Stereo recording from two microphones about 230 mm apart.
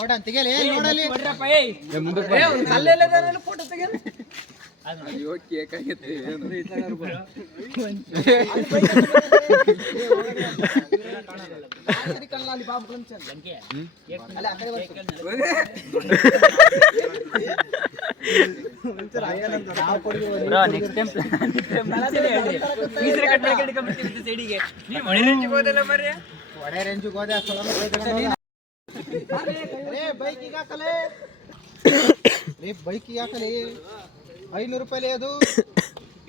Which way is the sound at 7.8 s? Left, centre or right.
Right.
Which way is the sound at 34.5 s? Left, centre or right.
Left.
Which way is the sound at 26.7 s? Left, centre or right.
Centre.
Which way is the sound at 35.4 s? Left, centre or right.
Left.